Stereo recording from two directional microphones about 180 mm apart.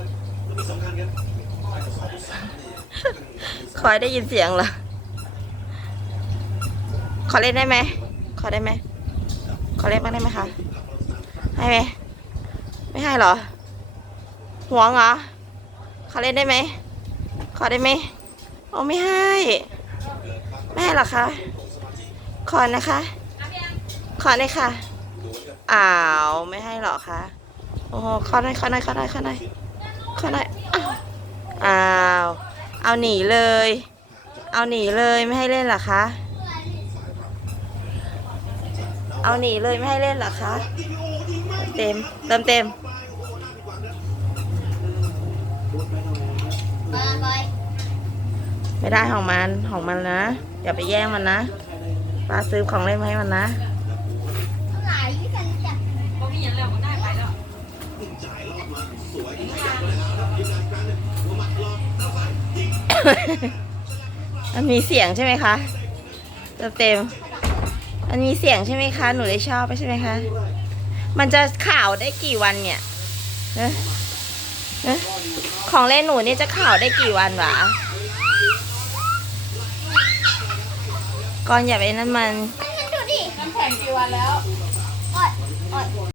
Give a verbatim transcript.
ขอได้ยินเสียงเหรอขอเล่นได้ไหมขอได้ไหมขอเล่นบ้างได้ไหมคะให้ไหมไม่ให้เหรอหวงเหรอขอเล่นได้ไหมขอได้ไหมโอ้ไม่ให้ไม่ให้หรอคะขอนะคะขอได้ค่ะอ้าวไม่ให้หรอคะโอ้โหขอได้ขอได้ขอได้ขอได้ขอได้อ้าวเอาหนีเลยเอาหนีเลยไม่ให้เล่นหรอคะเอาหนีเลยไม่ให้เล่นหรอคะเต็มเติมเต็มไม่ได้ของมันของมันนะอย่าไปแย่งมันนะป้าซื้อของเล่นมาให้มันนะมันมีเสียงใช่ไหมคะเติมเต็มมันมีเสียงใช่ไหมคะหนูได้ชอบใช่ไหมคะมันจะข่าวได้กี่วันเนี่ยเนอะเนอะของเล่นหนูเนี่ยจะข่าวได้กี่วันวะก่อนอย่าไปนั่นมันดูดิมันแข็งกี่วันแล้ว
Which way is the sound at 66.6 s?
Centre (ahead or behind).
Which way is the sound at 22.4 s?
Centre (ahead or behind).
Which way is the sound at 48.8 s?
5° left (ahead or behind).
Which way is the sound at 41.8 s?
Centre (ahead or behind).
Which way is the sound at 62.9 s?
5° left (ahead or behind).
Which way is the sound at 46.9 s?
30° left (ahead or behind).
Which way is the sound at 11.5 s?
Centre (ahead or behind).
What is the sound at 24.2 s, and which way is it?
Speech, centre (ahead or behind).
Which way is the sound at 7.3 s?
Centre (ahead or behind).